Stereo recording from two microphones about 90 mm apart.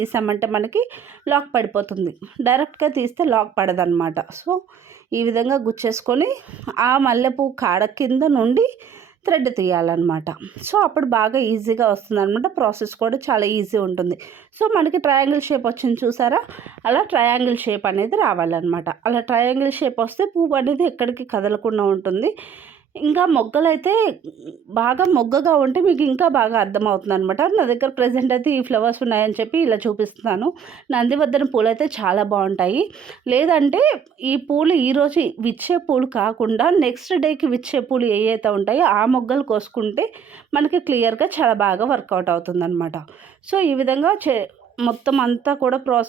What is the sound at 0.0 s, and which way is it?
Speech, 25° right (ahead or behind).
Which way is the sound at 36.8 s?
5° right (ahead or behind).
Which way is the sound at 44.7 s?
10° right (ahead or behind).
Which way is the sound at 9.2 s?
30° right (ahead or behind).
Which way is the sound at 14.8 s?
30° right (ahead or behind).